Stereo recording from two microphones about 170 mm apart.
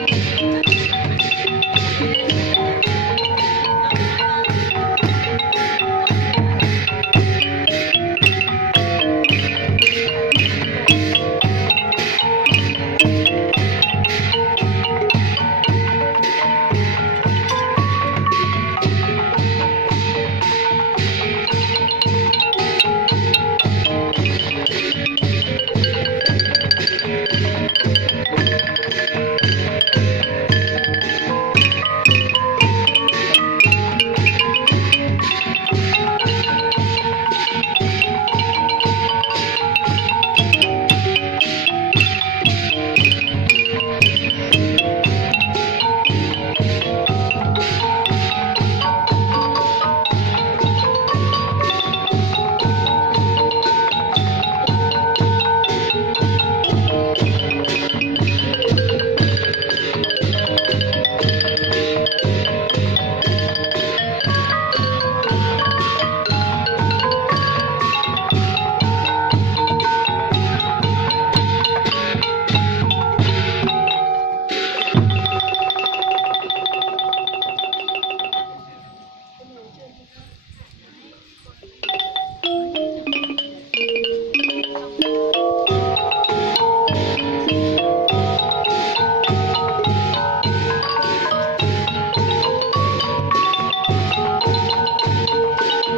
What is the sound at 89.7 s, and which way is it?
Music, 40° left (ahead or behind).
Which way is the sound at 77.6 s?
45° left (ahead or behind).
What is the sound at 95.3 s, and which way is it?
Music, 30° left (ahead or behind).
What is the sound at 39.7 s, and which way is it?
Music, 50° left (ahead or behind).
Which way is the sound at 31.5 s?
60° left (ahead or behind).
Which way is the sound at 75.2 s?
20° left (ahead or behind).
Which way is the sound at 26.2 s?
60° left (ahead or behind).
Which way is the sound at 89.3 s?
25° left (ahead or behind).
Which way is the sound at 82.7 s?
55° left (ahead or behind).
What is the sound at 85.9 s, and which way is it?
Music, 55° left (ahead or behind).